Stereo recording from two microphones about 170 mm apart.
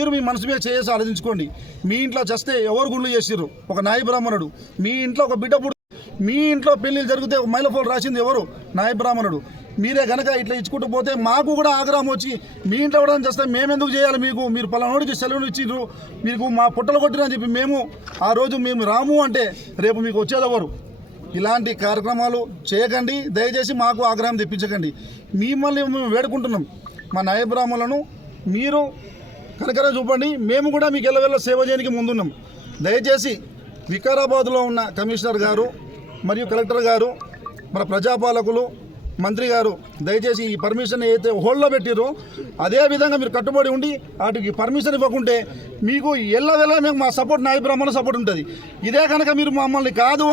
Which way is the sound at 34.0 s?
35° right (ahead or behind).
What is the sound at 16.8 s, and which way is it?
A man's voice, 30° right (ahead or behind).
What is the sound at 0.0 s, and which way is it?
A man's voice, 30° right (ahead or behind).